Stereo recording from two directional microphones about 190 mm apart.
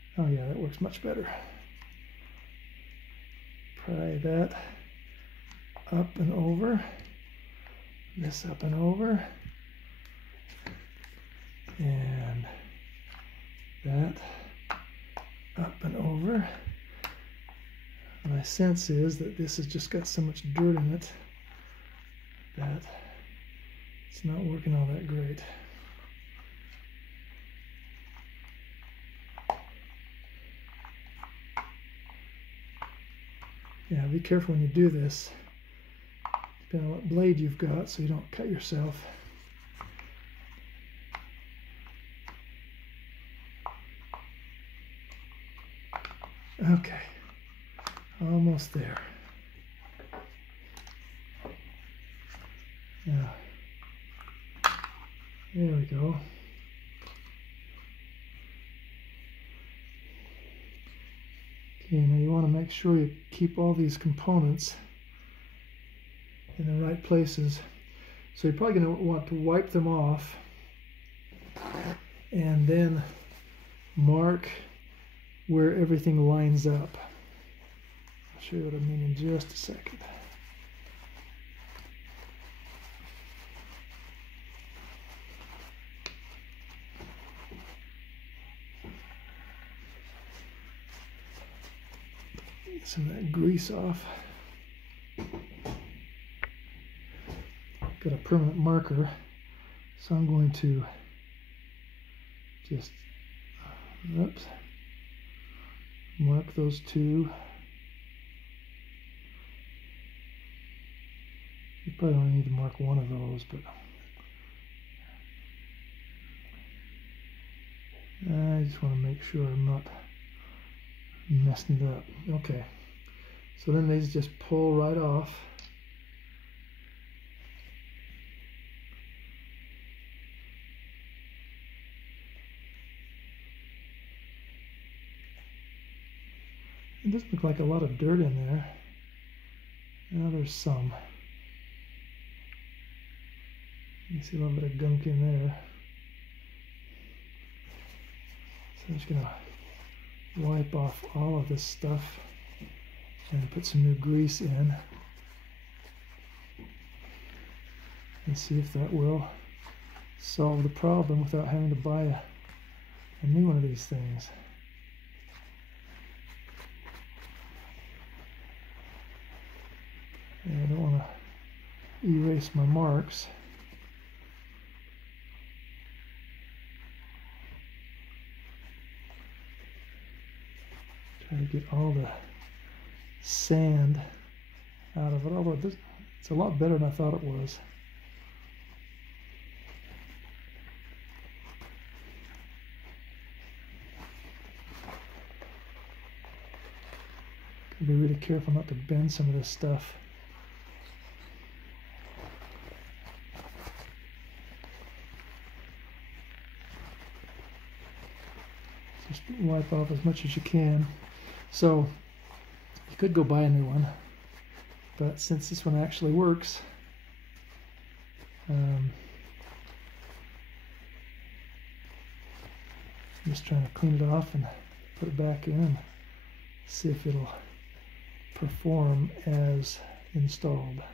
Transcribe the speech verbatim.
Oh yeah, that works much better. Pry that up and over, this up and over, and that up and over. My sense is that this has just got so much dirt in it that it's not working all that great. Yeah, be careful when you do this, depending on what blade you've got, so you don't cut yourself. Okay, almost there. Yeah, there we go. Okay, now you want to make sure you keep all these components in the right places. So you're probably going to want to wipe them off and then mark where everything lines up. I'll show you what I mean in just a second. Get some of that grease off. Got a permanent marker, so I'm going to just, oops, mark those two. You probably only need to mark one of those, but I just want to make sure I'm not messing it up. Okay, so then these just pull right off. It doesn't look like a lot of dirt in there. Now there's some. You see a little bit of gunk in there. So I'm just going to wipe off all of this stuff and put some new grease in and see if that will solve the problem without having to buy a, a new one of these things. And I don't want to erase my marks. Try to get all the sand out of it, although this, it's a lot better than I thought it was. Gotta be really careful not to bend some of this stuff. Just wipe off as much as you can. So you could go buy a new one, but since this one actually works, um, I'm just trying to clean it off and put it back in and see if it'll perform as installed.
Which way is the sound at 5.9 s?
45° right (ahead or behind).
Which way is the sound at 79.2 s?
35° right (ahead or behind).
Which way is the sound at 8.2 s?
40° right (ahead or behind).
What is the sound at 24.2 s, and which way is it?
Speech, 45° right (ahead or behind).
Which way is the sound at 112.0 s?
30° right (ahead or behind).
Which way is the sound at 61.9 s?
35° right (ahead or behind).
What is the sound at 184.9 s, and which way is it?
Speech, 35° right (ahead or behind).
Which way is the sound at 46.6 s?
50° right (ahead or behind).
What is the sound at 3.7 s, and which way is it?
Speech, 50° right (ahead or behind).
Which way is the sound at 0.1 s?
35° right (ahead or behind).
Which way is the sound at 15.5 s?
50° right (ahead or behind).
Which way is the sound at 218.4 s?
35° right (ahead or behind).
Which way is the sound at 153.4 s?
40° right (ahead or behind).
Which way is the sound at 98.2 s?
30° right (ahead or behind).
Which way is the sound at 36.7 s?
45° right (ahead or behind).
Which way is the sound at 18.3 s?
45° right (ahead or behind).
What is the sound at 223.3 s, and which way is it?
Speech, 35° right (ahead or behind).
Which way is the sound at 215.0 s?
35° right (ahead or behind).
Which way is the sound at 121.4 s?
30° right (ahead or behind).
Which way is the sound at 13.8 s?
35° right (ahead or behind).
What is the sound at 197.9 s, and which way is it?
Speech, 40° right (ahead or behind).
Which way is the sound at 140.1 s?
35° right (ahead or behind).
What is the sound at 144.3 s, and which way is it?
Speech, 35° right (ahead or behind).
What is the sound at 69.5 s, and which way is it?
Speech, 45° right (ahead or behind).